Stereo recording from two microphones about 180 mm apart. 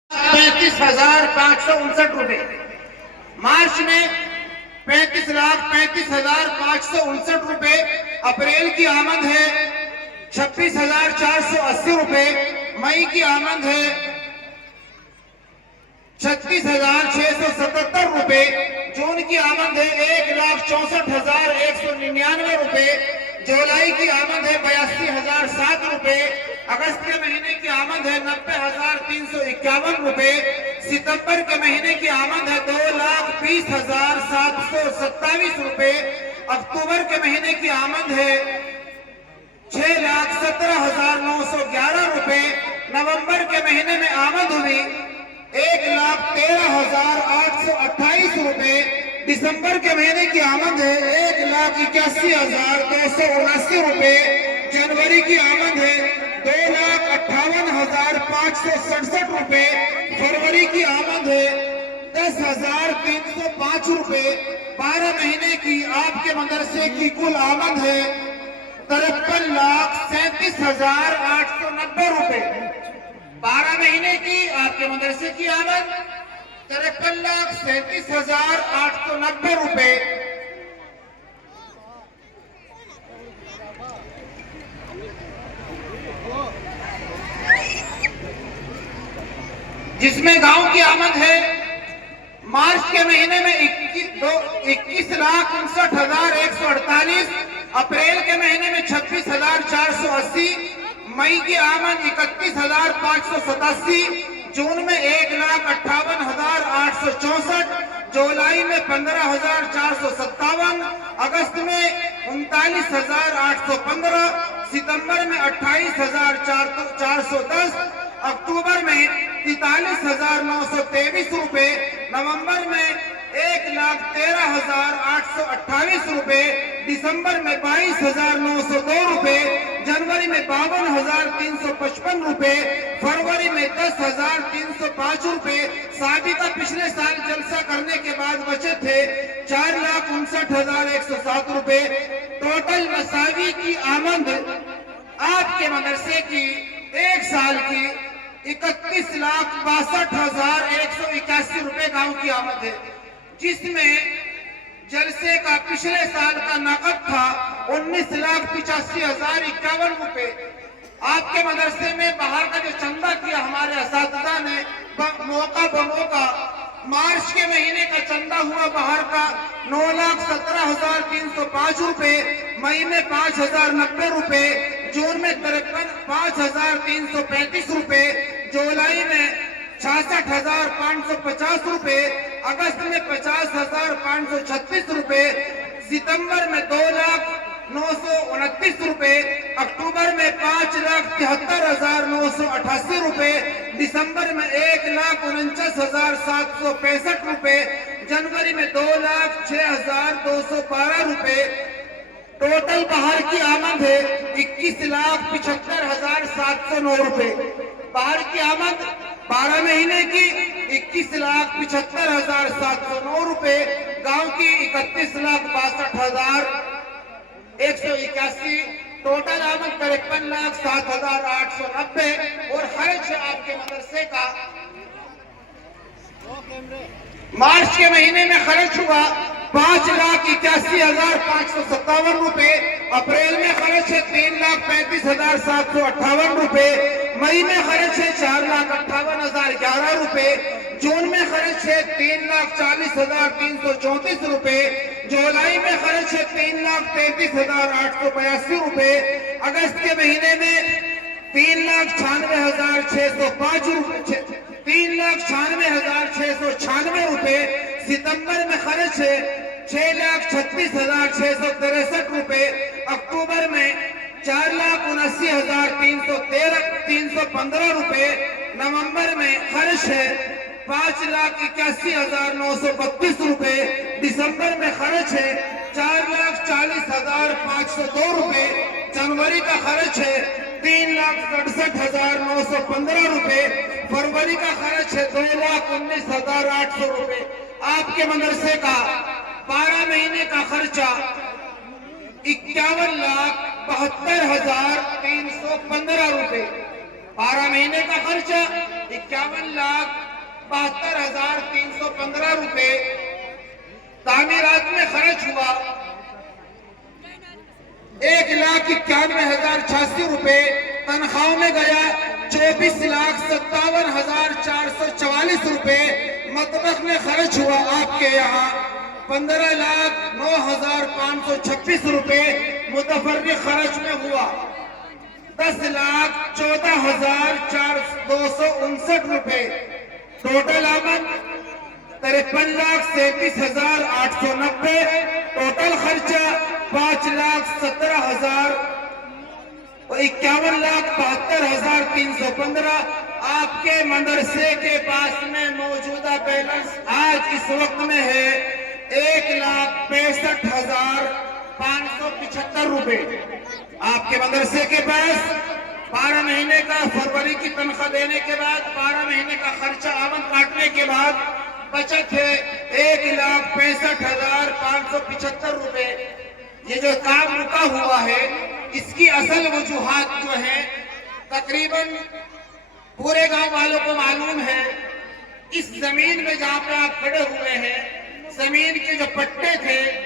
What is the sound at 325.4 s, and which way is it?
Speech, 40° left (ahead or behind).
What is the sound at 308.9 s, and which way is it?
A man's voice, 70° left (ahead or behind).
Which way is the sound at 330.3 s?
40° left (ahead or behind).